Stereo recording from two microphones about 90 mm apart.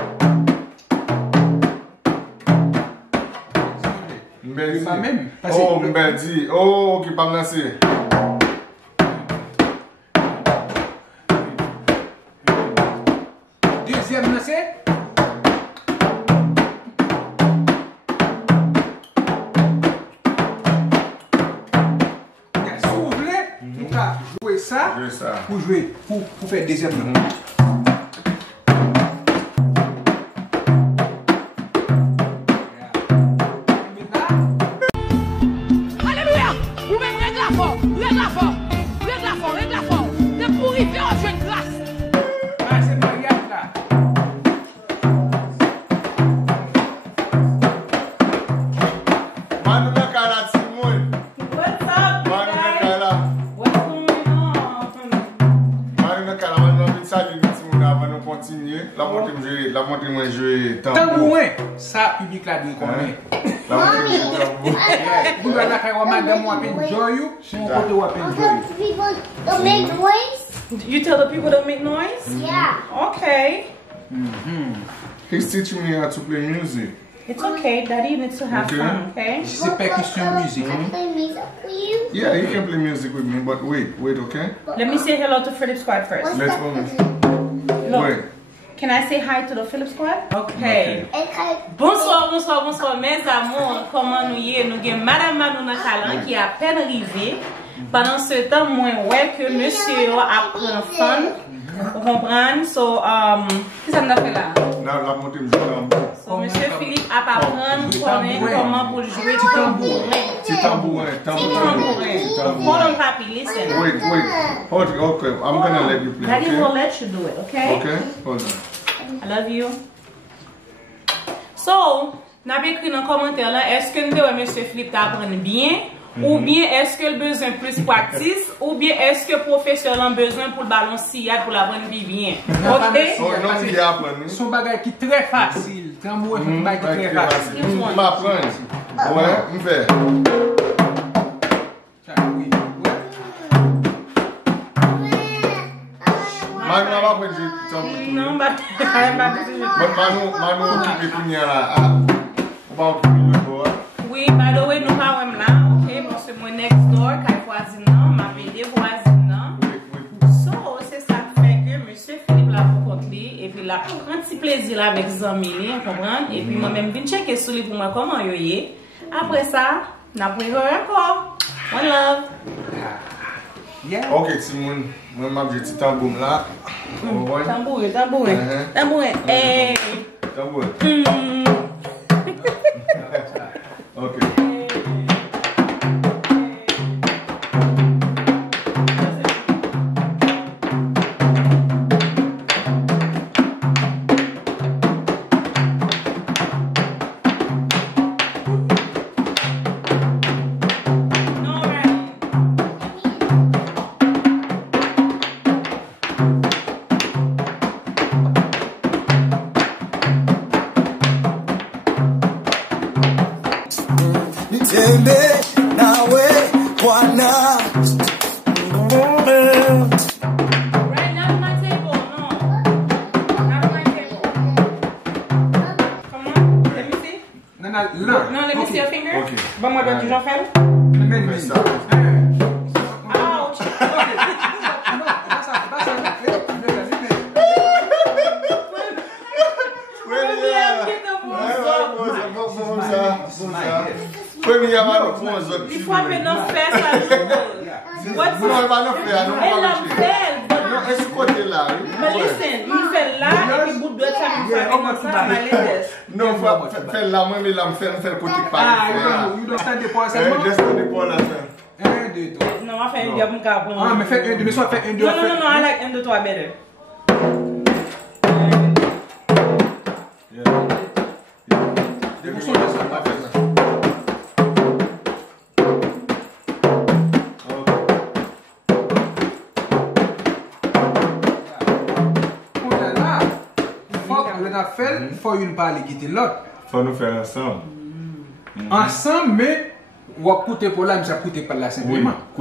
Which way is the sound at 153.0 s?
10° left (ahead or behind).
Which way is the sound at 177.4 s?
15° right (ahead or behind).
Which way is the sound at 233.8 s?
5° right (ahead or behind).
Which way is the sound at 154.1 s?
15° right (ahead or behind).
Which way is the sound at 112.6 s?
15° right (ahead or behind).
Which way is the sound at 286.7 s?
15° right (ahead or behind).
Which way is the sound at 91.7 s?
20° right (ahead or behind).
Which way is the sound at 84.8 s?
15° right (ahead or behind).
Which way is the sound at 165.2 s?
20° right (ahead or behind).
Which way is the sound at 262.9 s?
15° right (ahead or behind).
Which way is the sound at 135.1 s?
10° left (ahead or behind).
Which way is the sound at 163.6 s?
20° right (ahead or behind).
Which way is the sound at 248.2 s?
20° right (ahead or behind).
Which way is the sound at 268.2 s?
15° right (ahead or behind).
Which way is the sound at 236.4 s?
20° left (ahead or behind).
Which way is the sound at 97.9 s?
15° right (ahead or behind).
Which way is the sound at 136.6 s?
10° left (ahead or behind).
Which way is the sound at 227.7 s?
15° left (ahead or behind).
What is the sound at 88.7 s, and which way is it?
A woman's voice, 15° right (ahead or behind).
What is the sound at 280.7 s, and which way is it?
Music, 15° right (ahead or behind).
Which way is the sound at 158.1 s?
20° right (ahead or behind).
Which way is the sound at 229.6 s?
15° right (ahead or behind).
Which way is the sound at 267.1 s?
10° right (ahead or behind).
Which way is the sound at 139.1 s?
5° left (ahead or behind).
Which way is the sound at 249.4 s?
20° right (ahead or behind).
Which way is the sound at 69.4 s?
15° right (ahead or behind).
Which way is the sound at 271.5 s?
15° right (ahead or behind).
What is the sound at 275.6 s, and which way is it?
Drum, 10° right (ahead or behind).